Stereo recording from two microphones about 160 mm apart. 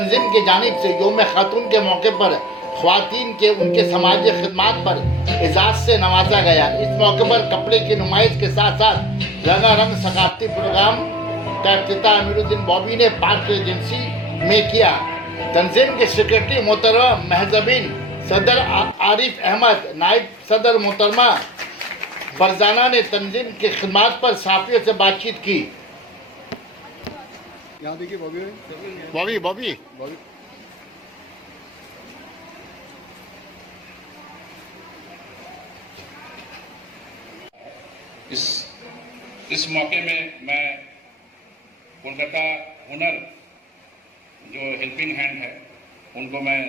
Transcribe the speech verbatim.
तंजीम की जानिब से यौम खातून के मौके पर ख्वातीन के उनके समाजी खिदमात पर एजाज़ से नवाजा गया। इस मौके पर कपड़े की नुमाइश के साथ साथ रंगारंग सकाफती प्रोग्राम का इफ्तिताह अमीरुद्दीन बॉबी ने पार्क एजेंसी में किया। तंजीम के सेक्रेटरी मोहतरमा महजबीन सदर आरिफ अहमद, नायब सदर मोहतरमा फरजाना ने तंजीम के खिदमात पर सहाफ़ियों से बातचीत की। यहाँ देखिए बॉबी बॉबी बॉबी बॉबी इस इस मौके में मैं कोलकाता हुनर जो हेल्पिंग हैंड है उनको मैं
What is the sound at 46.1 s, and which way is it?
Speech, 75° right (ahead or behind).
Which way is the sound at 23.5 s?
40° left (ahead or behind).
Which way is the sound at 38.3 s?
40° right (ahead or behind).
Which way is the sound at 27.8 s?
90° left.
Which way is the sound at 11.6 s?
35° left (ahead or behind).